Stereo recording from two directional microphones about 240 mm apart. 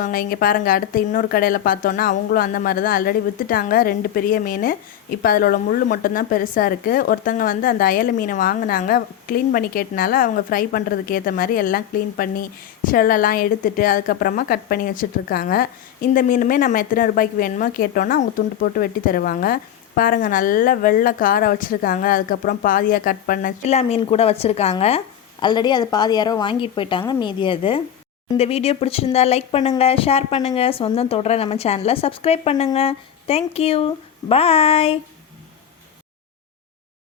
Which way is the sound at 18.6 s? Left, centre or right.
Left.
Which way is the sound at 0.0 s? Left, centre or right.
Left.